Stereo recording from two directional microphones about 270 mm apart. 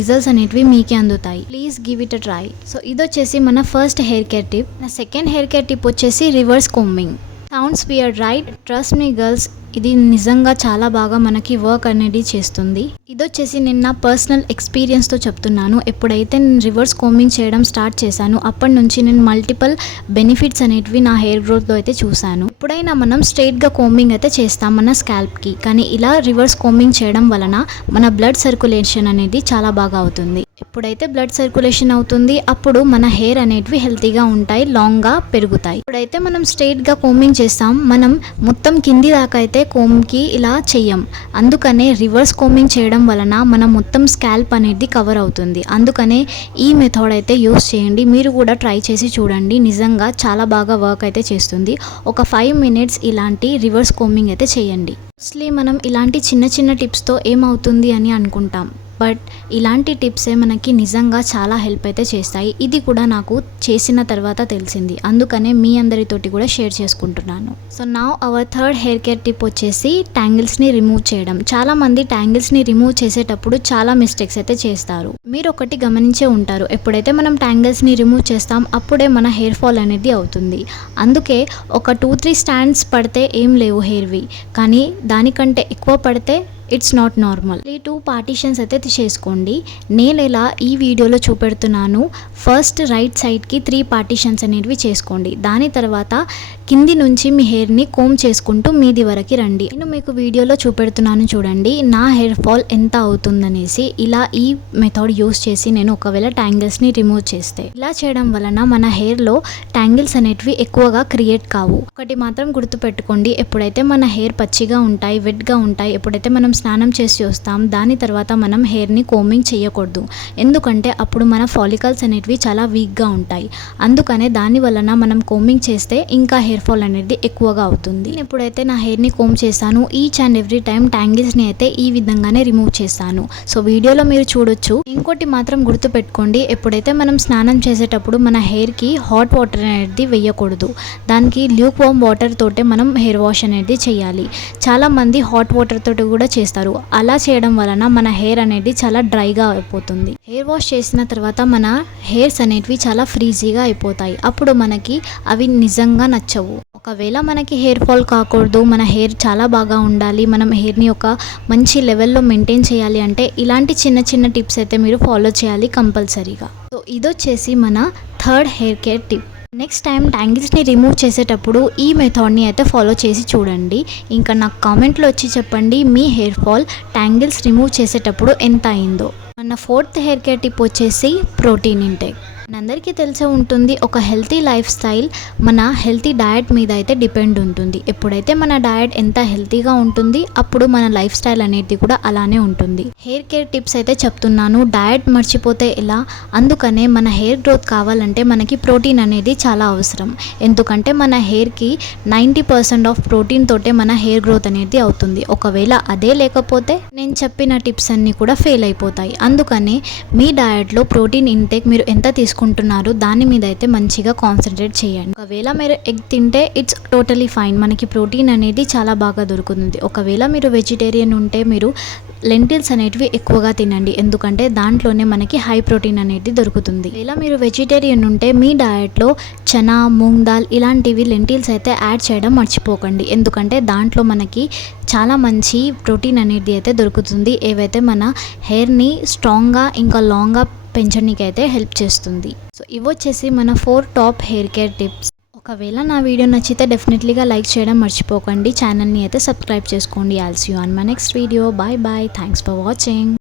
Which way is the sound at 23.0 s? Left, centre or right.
Left.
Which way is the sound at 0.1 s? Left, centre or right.
Left.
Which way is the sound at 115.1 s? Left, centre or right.
Left.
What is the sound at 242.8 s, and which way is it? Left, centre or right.
A woman's voice, left.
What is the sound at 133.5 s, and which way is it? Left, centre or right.
A woman's voice, left.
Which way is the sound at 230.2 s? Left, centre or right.
Left.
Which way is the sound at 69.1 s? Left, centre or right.
Left.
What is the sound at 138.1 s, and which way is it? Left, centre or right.
A woman's voice, left.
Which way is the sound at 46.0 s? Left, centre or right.
Left.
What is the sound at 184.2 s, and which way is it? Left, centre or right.
A woman's voice, left.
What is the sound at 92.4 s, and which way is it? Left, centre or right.
Speech, left.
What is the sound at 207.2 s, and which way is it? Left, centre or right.
A woman's voice, left.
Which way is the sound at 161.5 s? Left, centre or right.
Left.